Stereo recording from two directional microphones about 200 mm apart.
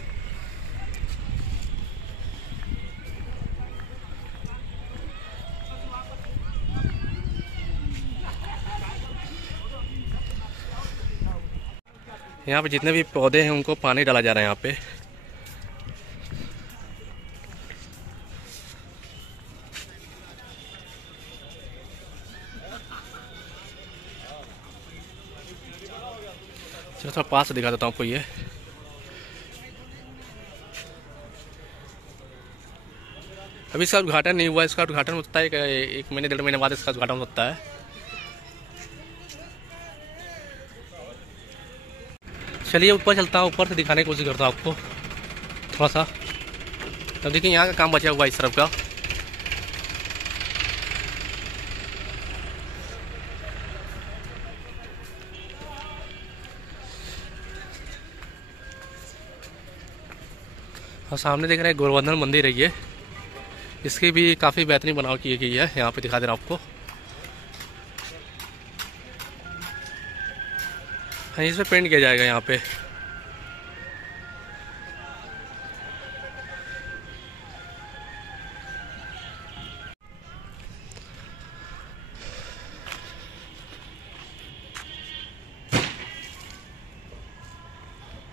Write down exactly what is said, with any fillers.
यहाँ पे जितने भी पौधे हैं उनको पानी डाला जा रहा है यहाँ पे। चलो थोड़ा पास से दिखा देता हूँ आपको। ये अभी इसका उद्घाटन नहीं हुआ, इसका उद्घाटन होता है एक महीने डेढ़ महीने बाद इसका उद्घाटन होता है। चलिए ऊपर चलता हूँ, ऊपर से दिखाने की कोशिश करता हूँ आपको थोड़ा सा। अब देखिए यहाँ का काम बचा हुआ इस तरफ का। और सामने देख रहे हैं गोवर्धन मंदिर है ये, इसकी भी काफ़ी बेहतरीन बनाव की गई है। यहाँ पे दिखा दे रहा हूँ आपको। हाँ, इस पे पेंट किया जाएगा यहाँ पे।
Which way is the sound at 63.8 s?
15° left (ahead or behind).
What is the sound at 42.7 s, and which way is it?
Speech, 10° left (ahead or behind).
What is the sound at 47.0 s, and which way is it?
Speech, 25° left (ahead or behind).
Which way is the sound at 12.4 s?
5° left (ahead or behind).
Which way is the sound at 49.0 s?
40° left (ahead or behind).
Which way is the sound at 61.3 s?
10° left (ahead or behind).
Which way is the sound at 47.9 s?
5° left (ahead or behind).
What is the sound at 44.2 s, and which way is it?
Speech, 25° left (ahead or behind).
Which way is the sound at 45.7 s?
25° left (ahead or behind).